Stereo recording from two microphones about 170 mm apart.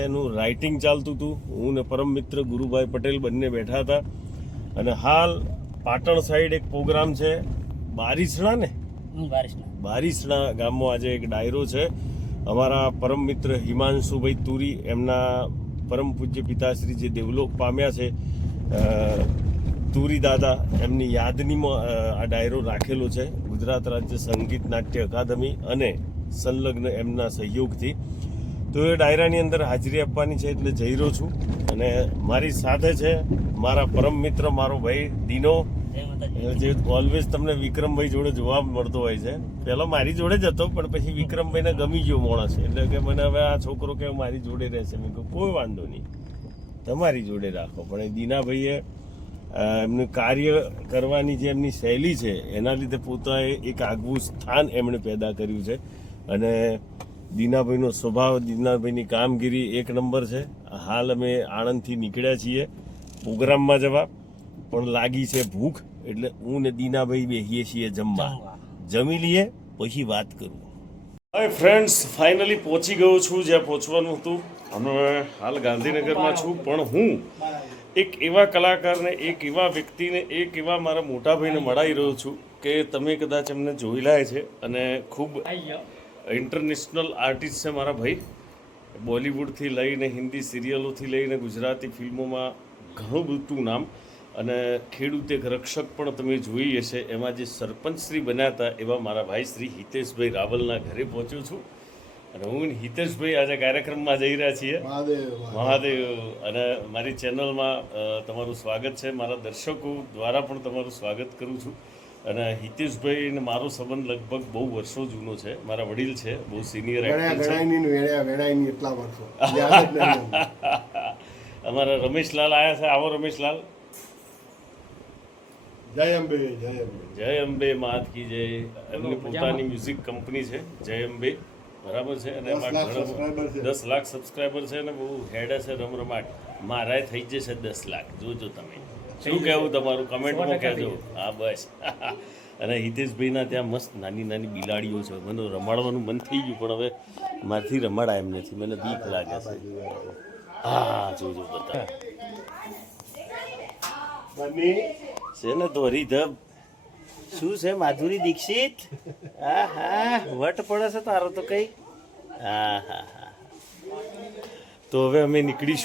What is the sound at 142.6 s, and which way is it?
Speech, centre (ahead or behind).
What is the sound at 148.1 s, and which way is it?
A man's voice, 20° right (ahead or behind).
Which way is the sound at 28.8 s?
Centre (ahead or behind).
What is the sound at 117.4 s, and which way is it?
Speech, 20° right (ahead or behind).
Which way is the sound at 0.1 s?
5° right (ahead or behind).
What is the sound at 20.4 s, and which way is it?
Speech, 15° right (ahead or behind).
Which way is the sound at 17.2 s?
10° right (ahead or behind).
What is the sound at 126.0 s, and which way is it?
A man's voice, 45° right (ahead or behind).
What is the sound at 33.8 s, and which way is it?
Speech, centre (ahead or behind).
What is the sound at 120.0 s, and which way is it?
A man's voice, centre (ahead or behind).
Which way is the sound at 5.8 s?
5° right (ahead or behind).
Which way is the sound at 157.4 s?
5° left (ahead or behind).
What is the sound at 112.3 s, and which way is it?
Speech, centre (ahead or behind).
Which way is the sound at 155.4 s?
5° left (ahead or behind).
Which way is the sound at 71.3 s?
Centre (ahead or behind).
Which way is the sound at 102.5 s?
Centre (ahead or behind).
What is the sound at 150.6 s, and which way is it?
Speech, centre (ahead or behind).